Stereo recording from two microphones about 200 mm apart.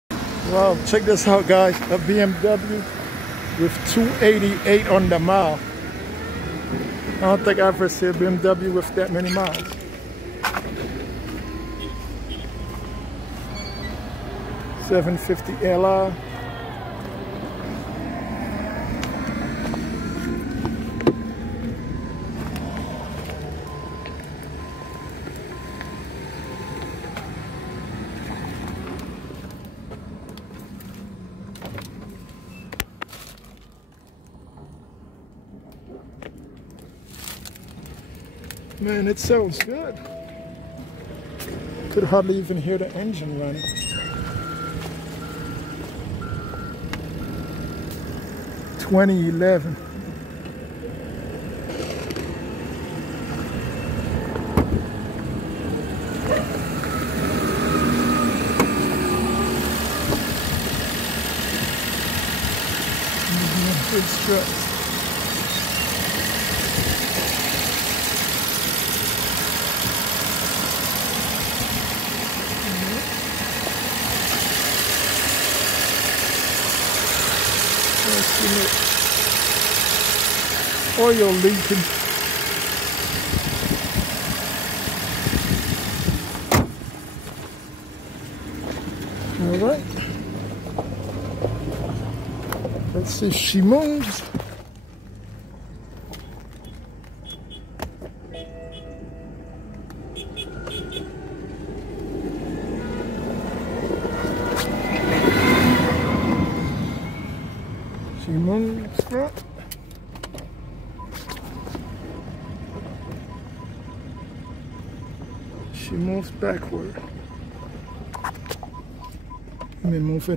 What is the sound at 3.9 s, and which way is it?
Speech, 5° right (ahead or behind).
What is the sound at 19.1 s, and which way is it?
Vehicle, 60° left (ahead or behind).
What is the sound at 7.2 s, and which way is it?
Speech, 5° left (ahead or behind).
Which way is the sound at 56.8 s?
55° right (ahead or behind).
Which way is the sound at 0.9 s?
Centre (ahead or behind).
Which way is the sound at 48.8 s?
15° left (ahead or behind).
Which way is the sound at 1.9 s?
10° right (ahead or behind).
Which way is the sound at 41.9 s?
20° left (ahead or behind).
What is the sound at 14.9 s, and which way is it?
Speech, 10° left (ahead or behind).